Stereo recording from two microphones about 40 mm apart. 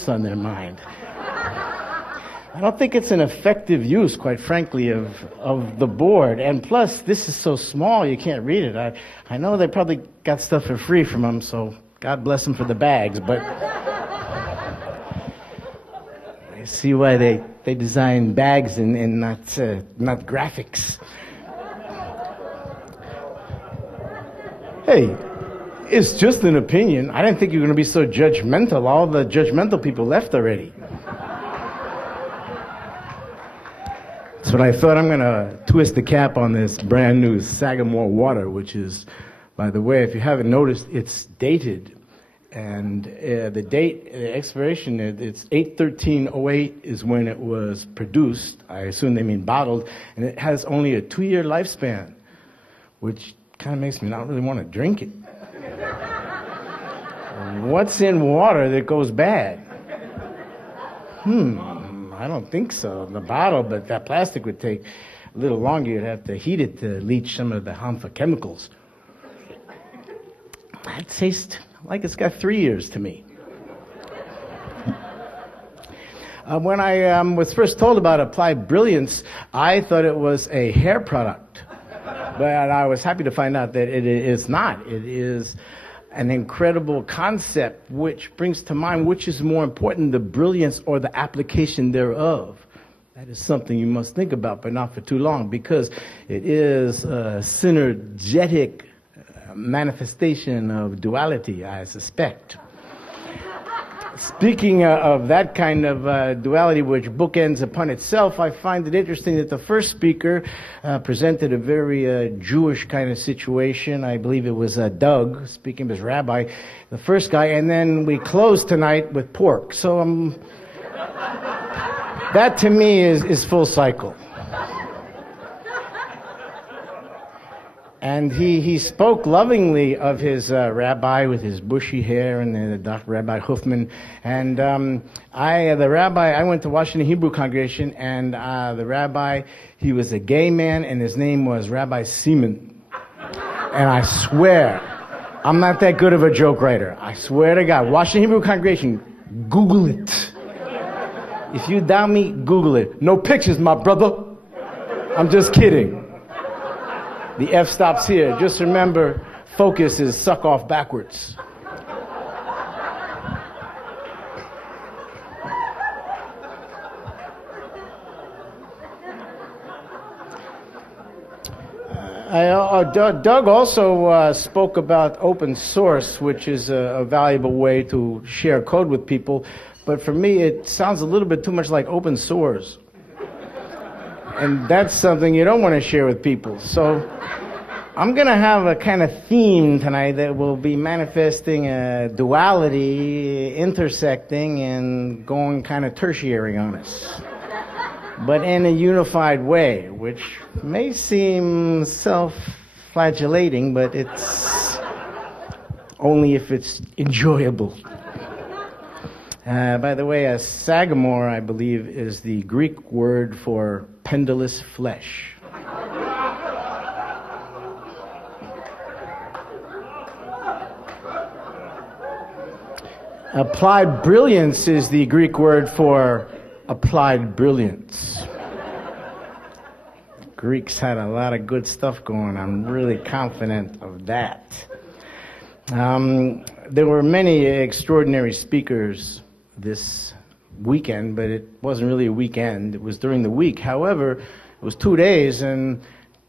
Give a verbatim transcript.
on their mind. I don't think it's an effective use, quite frankly, of of the board. And plus, this is so small, you can't read it. I, I know they probably got stuff for free from them, so God bless them for the bags, but I see why they, they design bags and, and not, uh, not graphics. Hey, it's just an opinion. I didn't think you were going to be so judgmental. All the judgmental people left already. So I thought I'm going to twist the cap on this brand new Sagamore water, which is, by the way, if you haven't noticed, it's dated. And uh, the date, the expiration, it's eight thirteen oh eight is when it was produced. I assume they mean bottled. And it has only a two-year lifespan, which kind of makes me not really want to drink it. What's in water that goes bad? Hmm, I don't think so. The bottle, but that plastic would take a little longer. You'd have to heat it to leach some of the harmful chemicals. That tastes like it's got three years to me. Uh, when I um, was first told about Applied Brilliance, I thought it was a hair product. But I was happy to find out that it is not. It is an incredible concept which brings to mind which is more important, the brilliance or the application thereof. That is something you must think about, but not for too long, because it is a synergetic manifestation of duality, I suspect. Speaking uh, of that kind of uh, duality which bookends upon itself, I find it interesting that the first speaker uh, presented a very uh, Jewish kind of situation. I believe it was uh, Doug, speaking as rabbi, the first guy, and then we closed tonight with pork. So um, that to me is, is full cycle. And he, he spoke lovingly of his uh, rabbi with his bushy hair and the Doctor Rabbi Huffman. And um, I, uh, the rabbi, I went to Washington Hebrew congregation, and uh, the rabbi, he was a gay man, and his name was Rabbi Seaman. And I swear, I'm not that good of a joke writer. I swear to God, Washington Hebrew congregation, Google it. If you doubt me, Google it. No pictures, my brother. I'm just kidding. The F stops here. Just remember, focus is suck off backwards. I, uh, Doug also uh, spoke about open source, which is a, a valuable way to share code with people. But for me, it sounds a little bit too much like open source. And that's something you don't want to share with people. So I'm going to have a kind of theme tonight that will be manifesting a duality, intersecting, and going kind of tertiary on us. But in a unified way, which may seem self-flagellating, but it's only if it's enjoyable. Uh, by the way, a sagamore, I believe, is the Greek word for pendulous flesh. Applied brilliance is the Greek word for applied brilliance. Greeks had a lot of good stuff going. I'm really confident of that. Um, there were many extraordinary speakers this weekend, but it wasn't really a weekend. It was during the week. However, it was two days, and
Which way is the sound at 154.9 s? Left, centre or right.
Right.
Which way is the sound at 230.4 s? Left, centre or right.
Right.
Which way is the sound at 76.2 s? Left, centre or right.
Right.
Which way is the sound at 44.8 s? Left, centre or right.
Right.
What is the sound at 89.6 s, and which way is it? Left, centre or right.
A man's voice, right.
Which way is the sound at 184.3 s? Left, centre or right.
Right.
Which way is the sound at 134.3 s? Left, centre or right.
Right.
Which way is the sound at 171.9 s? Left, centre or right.
Right.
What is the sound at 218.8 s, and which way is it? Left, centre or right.
Chatter, right.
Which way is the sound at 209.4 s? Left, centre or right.
Right.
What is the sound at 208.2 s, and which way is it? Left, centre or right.
Chatter, right.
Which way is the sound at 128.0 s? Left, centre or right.
Right.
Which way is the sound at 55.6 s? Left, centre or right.
Right.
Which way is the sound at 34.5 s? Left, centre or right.
Right.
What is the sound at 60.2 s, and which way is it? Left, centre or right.
Speech, right.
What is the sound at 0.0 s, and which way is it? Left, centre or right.
Speech, right.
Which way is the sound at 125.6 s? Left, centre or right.
Right.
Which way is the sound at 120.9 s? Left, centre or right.
Right.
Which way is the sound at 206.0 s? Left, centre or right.
Right.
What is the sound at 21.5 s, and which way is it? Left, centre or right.
Chatter, right.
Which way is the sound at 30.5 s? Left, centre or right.
Right.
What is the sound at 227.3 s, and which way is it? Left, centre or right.
Chatter, right.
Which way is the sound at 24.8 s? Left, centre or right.
Right.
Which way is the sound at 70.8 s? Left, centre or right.
Right.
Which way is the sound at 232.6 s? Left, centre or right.
Right.